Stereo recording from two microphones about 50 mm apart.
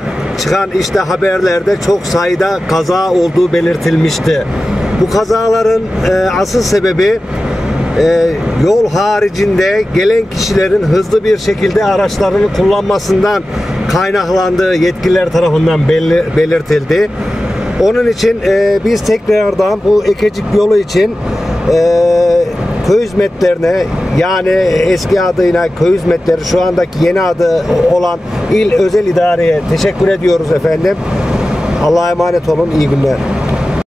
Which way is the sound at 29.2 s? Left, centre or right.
Centre.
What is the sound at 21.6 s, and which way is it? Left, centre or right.
Vehicle, centre.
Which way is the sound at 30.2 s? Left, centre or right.
Centre.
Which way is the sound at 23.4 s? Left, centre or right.
Centre.